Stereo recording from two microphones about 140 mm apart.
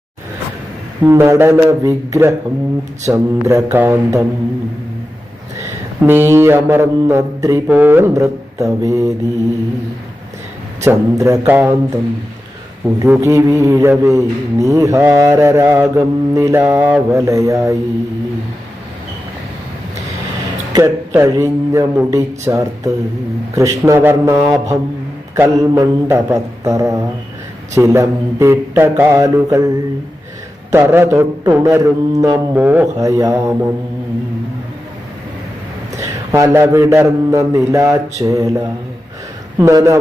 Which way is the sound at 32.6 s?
15° right (ahead or behind).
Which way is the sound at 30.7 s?
20° right (ahead or behind).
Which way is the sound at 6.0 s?
15° right (ahead or behind).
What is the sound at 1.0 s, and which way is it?
Mantra, 20° right (ahead or behind).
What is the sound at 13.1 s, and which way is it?
Mantra, 20° right (ahead or behind).